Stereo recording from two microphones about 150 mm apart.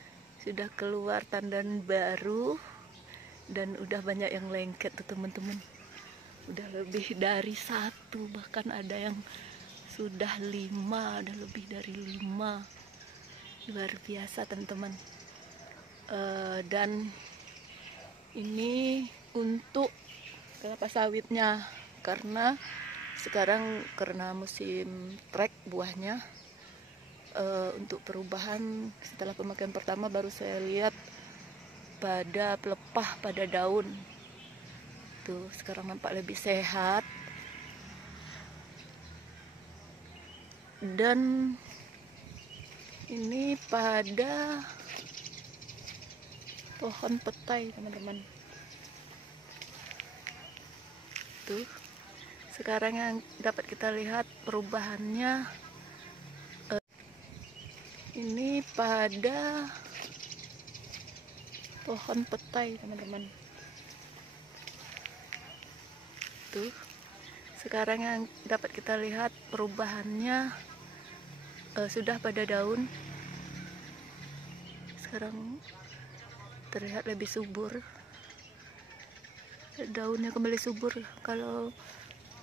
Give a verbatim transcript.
Sudah keluar tandan baru dan udah banyak yang lengket tuh teman-teman. Udah lebih dari satu, bahkan ada yang sudah lima, ada lebih dari lima. Luar biasa teman-teman. Uh, dan ini untuk kelapa sawitnya, karena sekarang karena musim trek buahnya. Uh, untuk perubahan setelah pemakaian pertama baru saya lihat pada pelepah pada daun tuh, sekarang nampak lebih sehat. Dan ini pada pohon petai teman-teman tuh, sekarang yang dapat kita lihat perubahannya. Ini pada pohon petai teman-teman tuh, sekarang yang dapat kita lihat perubahannya uh, sudah pada daun. Sekarang terlihat lebih subur, daunnya kembali subur. Kalau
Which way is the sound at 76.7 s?
15° right (ahead or behind).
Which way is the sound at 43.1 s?
15° right (ahead or behind).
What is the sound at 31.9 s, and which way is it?
Speech, 15° right (ahead or behind).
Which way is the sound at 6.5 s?
60° right (ahead or behind).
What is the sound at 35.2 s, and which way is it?
Speech, 10° right (ahead or behind).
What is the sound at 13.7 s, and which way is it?
Speech, 25° right (ahead or behind).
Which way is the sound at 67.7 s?
10° right (ahead or behind).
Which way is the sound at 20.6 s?
40° right (ahead or behind).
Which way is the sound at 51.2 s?
50° right (ahead or behind).